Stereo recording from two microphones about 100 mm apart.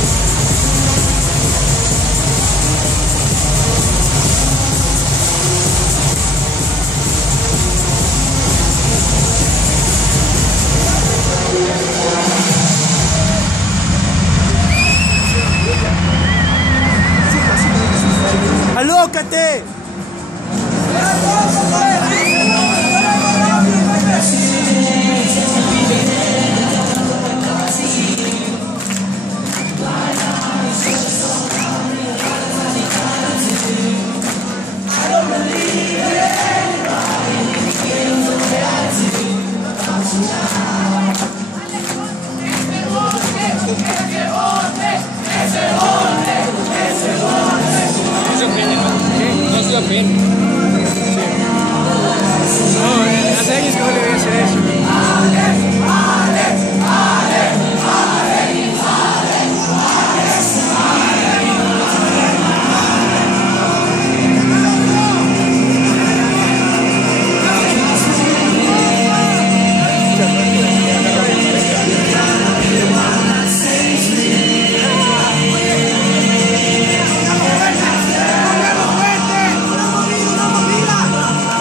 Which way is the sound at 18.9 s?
40° left (ahead or behind).